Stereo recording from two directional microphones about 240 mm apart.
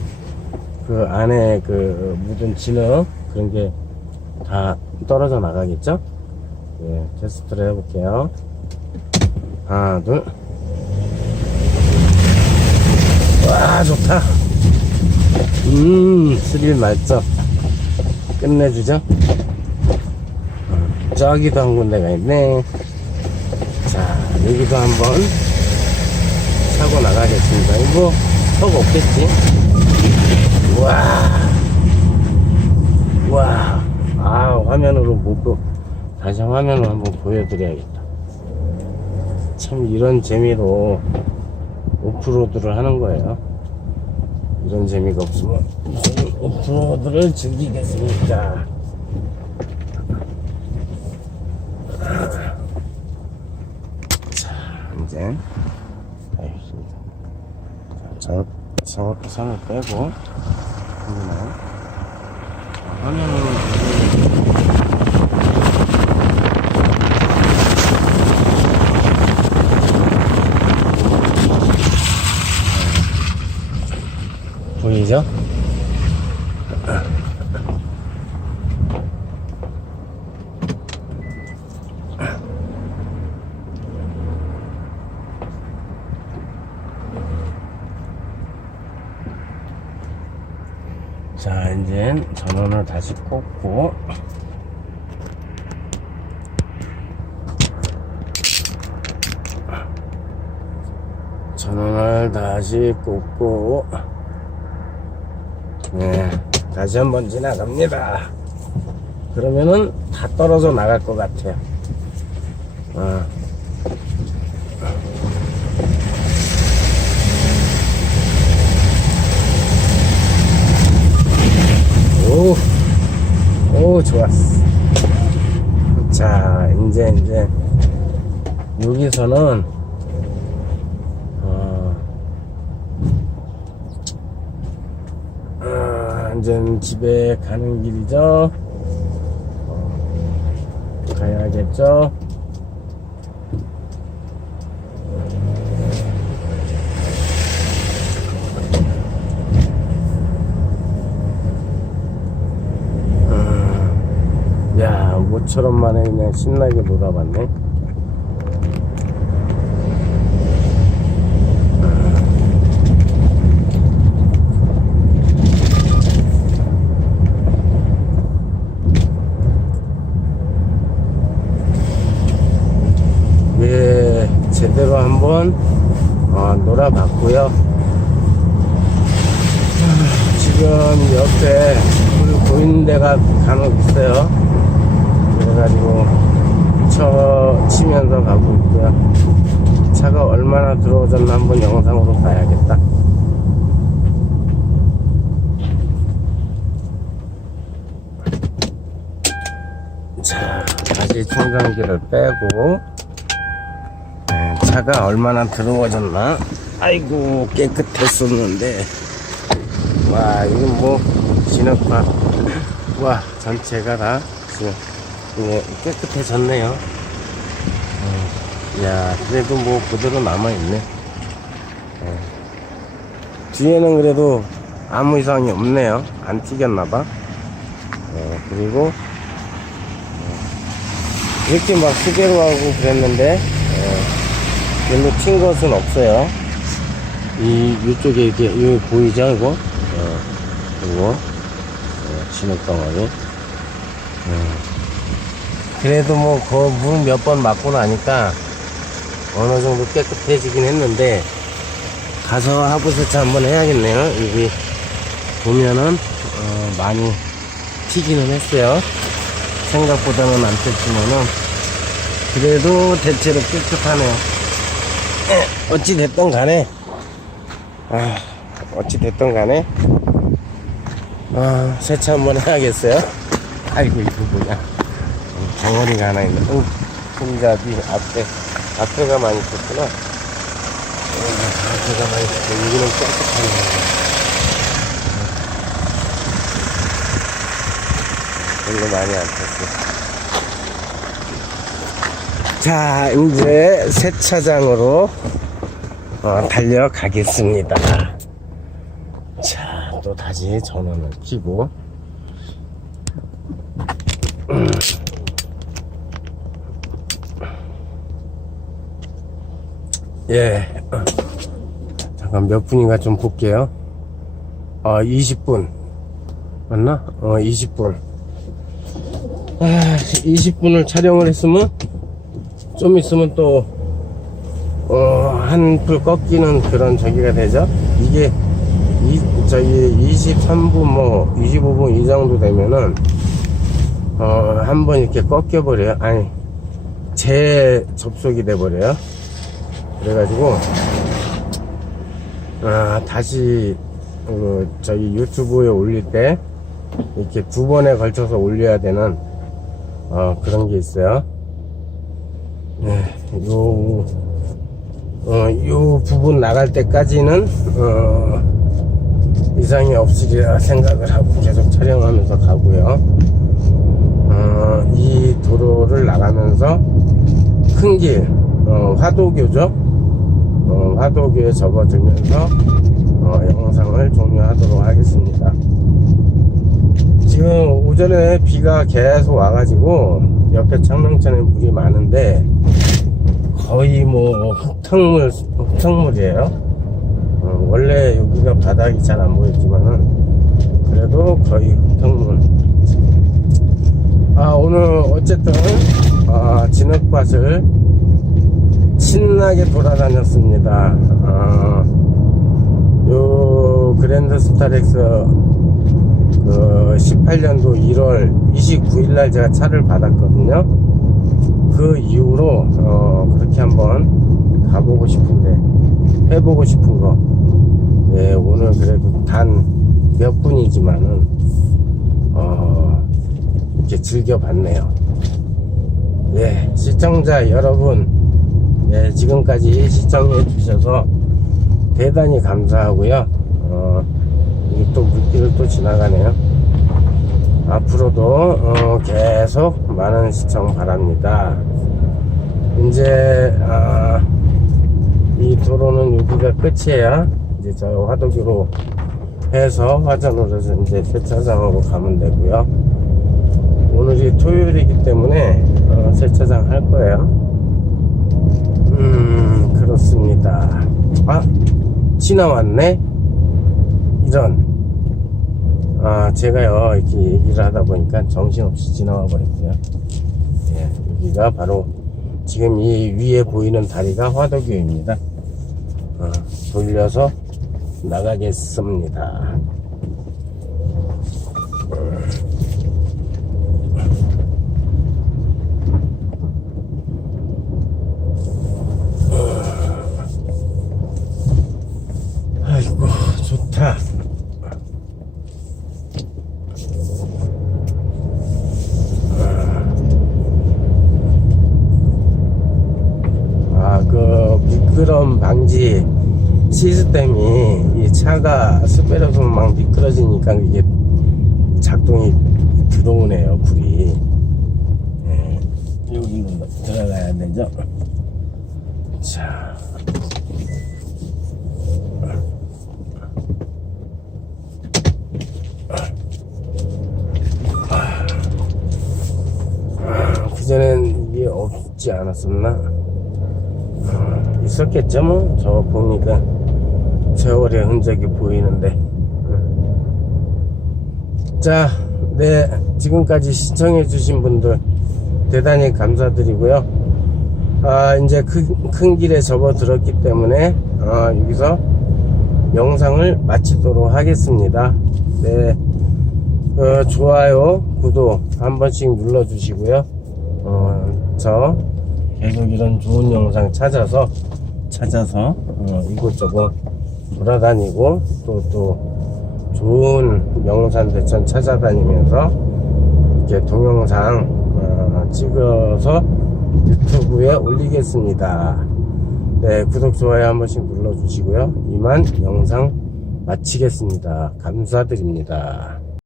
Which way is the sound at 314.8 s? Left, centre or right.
Centre.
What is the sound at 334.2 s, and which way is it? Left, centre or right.
Speech, centre.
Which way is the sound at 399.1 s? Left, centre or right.
Centre.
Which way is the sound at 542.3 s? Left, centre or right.
Centre.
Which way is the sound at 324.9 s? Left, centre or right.
Centre.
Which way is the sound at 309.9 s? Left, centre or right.
Centre.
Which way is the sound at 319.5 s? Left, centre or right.
Centre.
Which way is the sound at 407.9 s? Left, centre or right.
Centre.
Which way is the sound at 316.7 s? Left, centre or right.
Centre.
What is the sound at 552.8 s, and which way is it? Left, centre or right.
Speech, centre.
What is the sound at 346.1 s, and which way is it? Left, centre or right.
Speech, centre.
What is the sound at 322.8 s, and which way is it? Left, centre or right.
Speech, centre.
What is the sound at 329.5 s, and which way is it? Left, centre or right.
Speech, centre.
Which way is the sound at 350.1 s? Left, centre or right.
Centre.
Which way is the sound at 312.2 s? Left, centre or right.
Centre.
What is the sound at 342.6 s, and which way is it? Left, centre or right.
Speech, centre.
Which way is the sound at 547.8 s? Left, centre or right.
Centre.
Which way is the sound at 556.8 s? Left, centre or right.
Centre.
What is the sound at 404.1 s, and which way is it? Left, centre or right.
Speech, centre.